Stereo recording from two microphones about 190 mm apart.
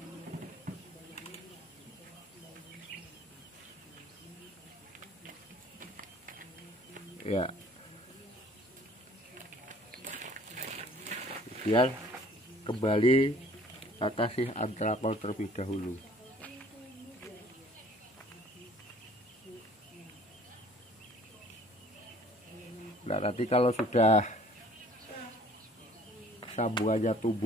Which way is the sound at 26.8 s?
40° left (ahead or behind).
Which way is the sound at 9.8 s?
45° right (ahead or behind).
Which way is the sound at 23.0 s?
35° left (ahead or behind).